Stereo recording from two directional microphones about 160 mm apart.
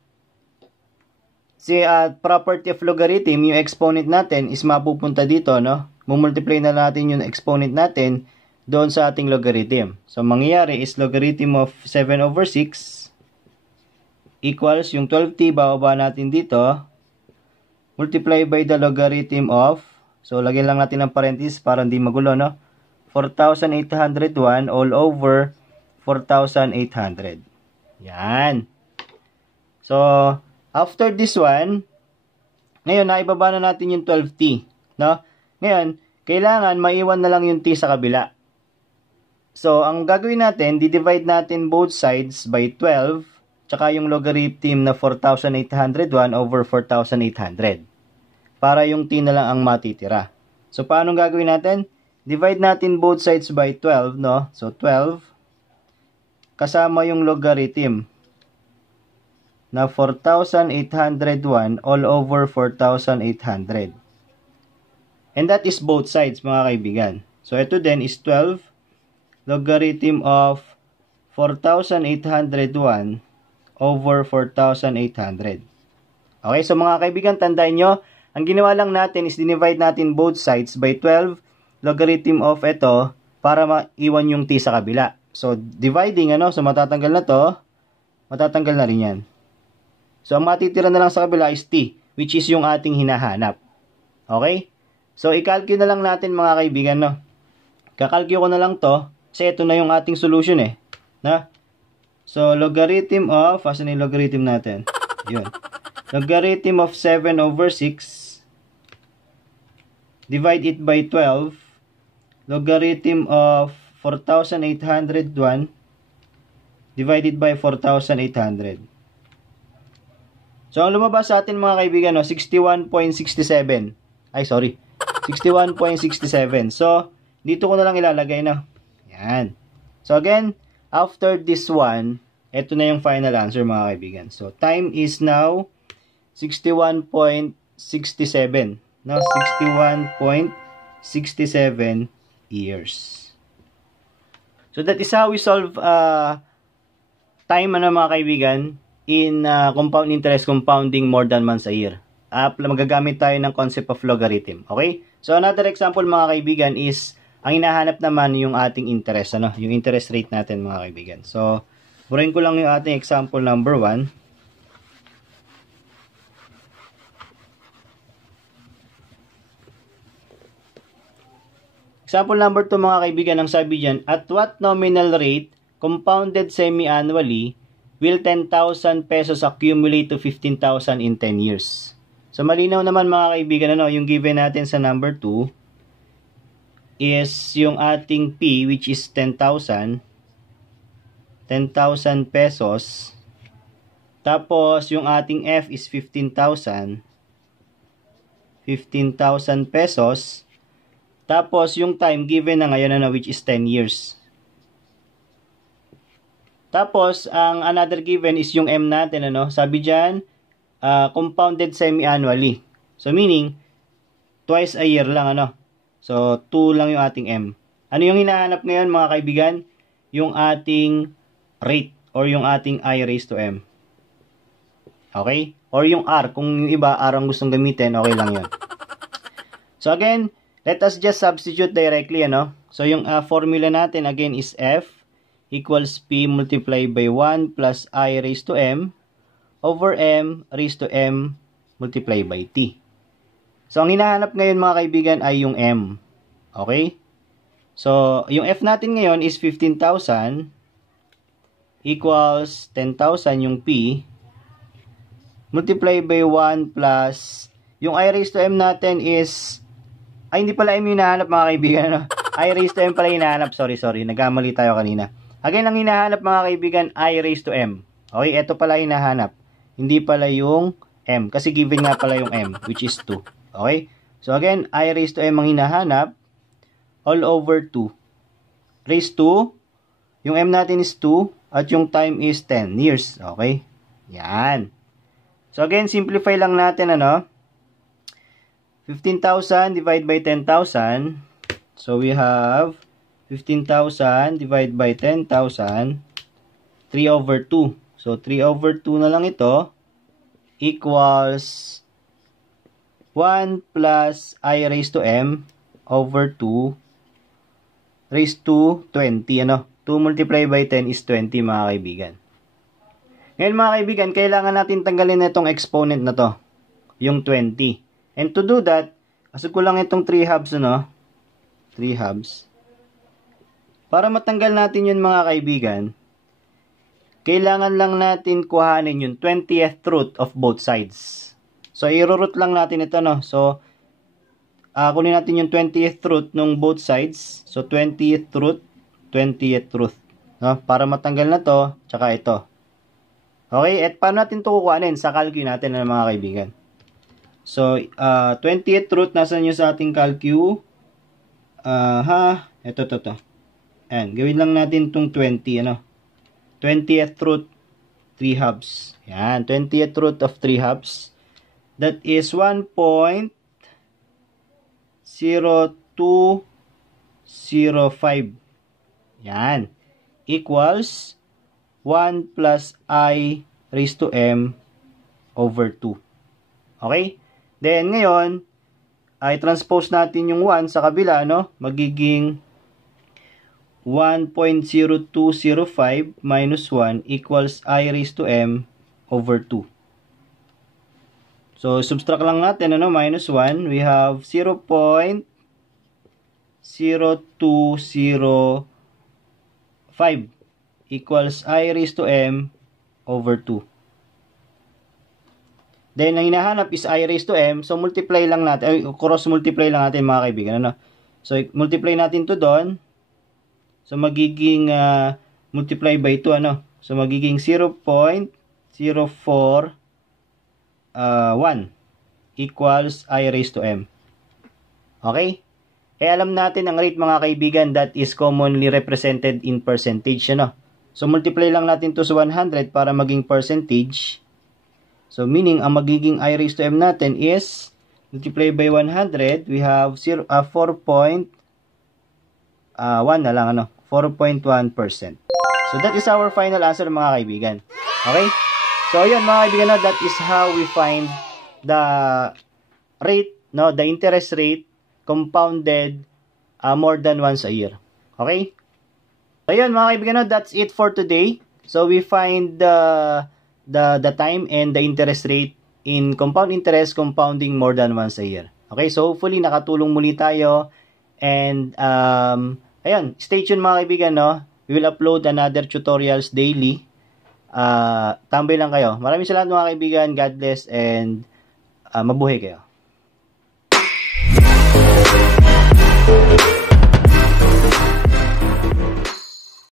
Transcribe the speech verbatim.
Si uh, property of logarithm, yung exponent natin is mapupunta dito, no? Mumultiply na natin yung exponent natin doon sa ating logarithm. So, mangyayari is logarithm of seven over six equals yung twelve t, bababa natin dito, multiply by the logarithm of, so, lagyan lang natin ng parenthesis para hindi magulo, no? four thousand eight hundred one all over four thousand eight hundred. Yan. So, after this one, ngayon, naibaba na natin yung twelve t, no? Ngayon, kailangan maiwan na lang yung t sa kabila. So, ang gagawin natin, di-divide natin both sides by twelve, tsaka yung logarithm na four thousand eight hundred one over four thousand eight hundred. Para yung t na lang ang matitira. So, paano gagawin natin? Divide natin both sides by twelve, no? So, twelve, kasama yung logarithm na four thousand eight hundred one all over four thousand eight hundred. And that is both sides, mga kaibigan. So, ito din is twelve logarithm of four thousand eight hundred one over four thousand eight hundred. Okay, so mga kaibigan, tandaan nyo, ang ginawa lang natin is dinivide natin both sides by twelve logarithm of ito para maiwan yung t sa kabila. So, dividing, ano, so matatanggal na to, matatanggal na rin yan. So, ang matitira na lang sa kabila is t, which is yung ating hinahanap. Okay? So, i-calculate na lang natin, mga kaibigan, no? Kakalculate ko na lang to, kasi ito na yung ating solution, eh. Na? So, logarithm of, asan yung logarithm natin? Yun. Logarithm of seven over six, divide it by twelve, logarithm of four thousand eight hundred one, divided by four thousand eight hundred. So, ang lumabas sa atin, mga kaibigan, no, sixty-one point six seven. Ay, sorry. sixty-one point six seven. So, dito ko na lang ilalagay, no? Yan. So, again, after this one, ito na yung final answer, mga kaibigan. So, time is now sixty-one point six seven. No? sixty-one point six seven years. So, that is how we solve uh, time, ano, mga kaibigan, in uh, compound interest compounding more than once a year. Uh, magagamit tayo ng concept of logarithm. Okay? So, another example, mga kaibigan, is ang hinahanap naman yung ating interest. Ano? Yung interest rate natin, mga kaibigan. So, burahin ko lang yung ating example number one. Example number two, mga kaibigan, ang sabi dyan, at what nominal rate, compounded semi-annually, will ten thousand pesos accumulate to fifteen thousand in ten years? So, malinaw naman, mga kaibigan, ano, yung given natin sa number two is yung ating P, which is ten thousand. ten thousand pesos. Tapos, yung ating F is fifteen thousand. fifteen thousand pesos. Tapos, yung time given na ngayon, ano, which is ten years. Tapos, ang another given is yung M natin, ano, sabi dyan, uh, compounded semi-annually. So, meaning, twice a year lang, ano. So, two lang yung ating M. Ano yung hinahanap ngayon, mga kaibigan? Yung ating rate or yung ating I raised to M. Okay? Or yung R. Kung yung iba, R ang gustong gamitin, okay lang yun. So, again, let us just substitute directly, ano. So, yung uh, formula natin, again, is F equals P multiplied by one plus I raised to M over M raised to M multiplied by T. So, ang hinahanap ngayon, mga kaibigan, ay yung M. Okay? So, yung F natin ngayon is fifteen thousand. equals ten thousand yung P, multiply by one plus, yung I raised to M natin is, ay hindi pala M yung hinahanap mga kaibigan, ano? I raised to M pala hinahanap, sorry, sorry, nagkamali tayo kanina. Again, ang hinahanap mga kaibigan, I raised to M. Okay, ito pala hinahanap, hindi pala yung M, kasi given nga pala yung M, which is two. Okay, so again, I raised to M ang hinahanap, all over two. Raised to, yung M natin is two, at yung time is ten years. Okay? Yan. So again, simplify lang natin, ano? fifteen thousand divided by ten thousand. So we have fifteen thousand divided by ten thousand. three over two. So three over two na lang ito. Equals one plus I raised to M over two raised to twenty, ano? two multiplied by ten is twenty mga kaibigan. Ngayon mga kaibigan, kailangan natin tanggalin na itong exponent na to, yung twenty. And to do that, asog ko lang itong three halves, ano? three halves. Para matanggal natin yun mga kaibigan, kailangan lang natin kuhanin yung twentieth root of both sides. So, i-root lang natin ito, no? So, uh, kunin natin yung twentieth root ng both sides. So, twentieth root, twentieth root. No? Para matanggal na to, tsaka ito. Okay, at paano natin ito kukuhanin? Sa calcu natin na mga kaibigan. So, uh, twentieth root, nasan nyo sa ating calcu? Uh, ha, ito, ito, ito. Ayan, gawin lang natin itong twenty, ano? twentieth root, three halves. Ayan, twentieth root of three halves. That is one point zero two zero five. Yan. Equals one plus I raised to M over two. Okay? Then, ngayon, ay transpose natin yung one sa kabila, no? Magiging one point zero two zero five minus one equals I raised to M over two. So, subtract lang natin, ano? Minus one. We have zero point zero two zero five equals I raised to M over two. Then, ang hinahanap is I raised to M. So, multiply lang natin. Ay, cross multiply lang natin mga kaibigan. Ano? So, multiply natin to doon. So, magiging uh, multiply by two. Ano? So, magiging zero point zero four one equals I raised to M. Okay? Eh, alam natin ang rate mga kaibigan that is commonly represented in percentage. Ano? So, multiply lang natin to sa one hundred para maging percentage. So, meaning, ang magiging I raised to M natin is, multiply by one hundred, we have zero, uh, four point one na lang, ano? four point one percent. So, that is our final answer mga kaibigan. Okay? So, yun mga kaibigan, no? That is how we find the rate, no? The interest rate compounded uh, more than once a year. Okay? So, yun mga kaibigan, no? That's it for today. So, we find the... Uh, the the time and the interest rate in compound interest compounding more than once a year. Okay, so hopefully nakatulong muli tayo, and um ayun, stay tuned mga kaibigan, no? We will upload another tutorials daily. Uh tambay lang kayo. Maraming salamat mga kaibigan. God bless, and uh, mabuhay kayo.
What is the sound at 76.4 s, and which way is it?
Speech, 25° right (ahead or behind).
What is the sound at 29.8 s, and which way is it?
Speech, 15° right (ahead or behind).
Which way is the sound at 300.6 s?
30° right (ahead or behind).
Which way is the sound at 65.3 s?
20° right (ahead or behind).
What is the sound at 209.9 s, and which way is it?
Speech, 40° right (ahead or behind).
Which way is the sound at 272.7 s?
30° right (ahead or behind).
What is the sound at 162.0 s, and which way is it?
A man's voice, 70° right (ahead or behind).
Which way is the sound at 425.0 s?
20° right (ahead or behind).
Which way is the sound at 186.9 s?
40° right (ahead or behind).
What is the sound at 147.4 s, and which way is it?
A man's voice, 10° right (ahead or behind).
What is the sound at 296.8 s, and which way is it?
Speech, 35° right (ahead or behind).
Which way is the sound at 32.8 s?
20° right (ahead or behind).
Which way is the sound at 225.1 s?
30° right (ahead or behind).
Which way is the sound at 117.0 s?
45° right (ahead or behind).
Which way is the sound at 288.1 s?
25° right (ahead or behind).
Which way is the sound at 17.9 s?
30° right (ahead or behind).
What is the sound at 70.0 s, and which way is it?
Speech, 45° right (ahead or behind).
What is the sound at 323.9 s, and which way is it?
Speech, 45° right (ahead or behind).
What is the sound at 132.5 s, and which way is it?
Speech, 35° right (ahead or behind).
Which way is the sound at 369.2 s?
35° right (ahead or behind).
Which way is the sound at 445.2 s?
Centre (ahead or behind).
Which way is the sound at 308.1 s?
25° right (ahead or behind).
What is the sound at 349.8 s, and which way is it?
Speech, 45° right (ahead or behind).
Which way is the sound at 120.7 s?
40° right (ahead or behind).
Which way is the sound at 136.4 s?
30° right (ahead or behind).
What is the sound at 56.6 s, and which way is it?
Speech, 25° right (ahead or behind).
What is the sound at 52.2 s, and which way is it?
Speech, 15° right (ahead or behind).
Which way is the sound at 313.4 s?
15° right (ahead or behind).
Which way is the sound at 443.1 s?
20° right (ahead or behind).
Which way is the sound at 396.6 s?
50° right (ahead or behind).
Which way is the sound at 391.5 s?
35° right (ahead or behind).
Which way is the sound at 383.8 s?
50° right (ahead or behind).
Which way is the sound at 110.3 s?
50° right (ahead or behind).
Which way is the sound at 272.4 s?
Centre (ahead or behind).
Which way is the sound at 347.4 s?
45° right (ahead or behind).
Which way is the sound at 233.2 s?
40° right (ahead or behind).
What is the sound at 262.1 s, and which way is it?
Fowl, centre (ahead or behind).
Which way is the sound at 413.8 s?
40° right (ahead or behind).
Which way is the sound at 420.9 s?
40° right (ahead or behind).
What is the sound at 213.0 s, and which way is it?
Speech, 45° right (ahead or behind).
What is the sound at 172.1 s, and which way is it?
Speech, 35° right (ahead or behind).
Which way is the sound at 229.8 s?
30° right (ahead or behind).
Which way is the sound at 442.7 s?
20° right (ahead or behind).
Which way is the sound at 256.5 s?
30° right (ahead or behind).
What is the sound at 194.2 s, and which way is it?
Speech, 40° right (ahead or behind).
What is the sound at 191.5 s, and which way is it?
Speech, 50° right (ahead or behind).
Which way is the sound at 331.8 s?
25° right (ahead or behind).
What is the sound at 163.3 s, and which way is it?
Speech, 50° right (ahead or behind).